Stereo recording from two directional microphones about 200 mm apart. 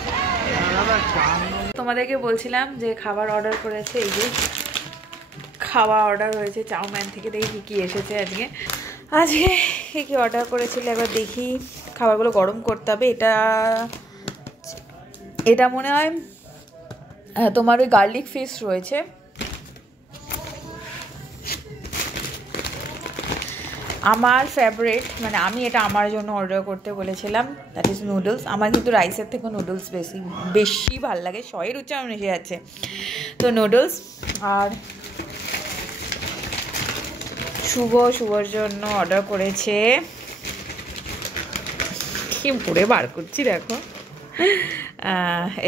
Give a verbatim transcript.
তোমাদেরকে বলছিলাম যে খাবার অর্ডার করেছে, এই যে খাওয়া অর্ডার হয়েছে চাউমিন থেকে। দেখি কী কী এসেছে আজকে। আজকে কী কী অর্ডার করেছিল একবার দেখি। খাবারগুলো গরম করতে হবে। এটা এটা মনে হয় তোমার ওই গার্লিক ফিশ রয়েছে, আমার ফেভারিট, মানে আমি এটা আমার জন্য অর্ডার করতে বলেছিলাম, দ্যাট ইজ নুডলস। আমার কিন্তু রাইসের থেকে নুডলস বেশি বেশি ভাল লাগে, শয়ের উচ্চারণ এসে যাচ্ছে। তো নুডলস। আর শুভ শুভর জন্য অর্ডার করেছে, কি পরে বার করছি দেখো,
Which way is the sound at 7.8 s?
5° left (ahead or behind).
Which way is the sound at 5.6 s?
10° right (ahead or behind).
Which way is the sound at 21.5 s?
50° left (ahead or behind).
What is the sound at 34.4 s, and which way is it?
Speech, 15° left (ahead or behind).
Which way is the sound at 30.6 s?
Centre (ahead or behind).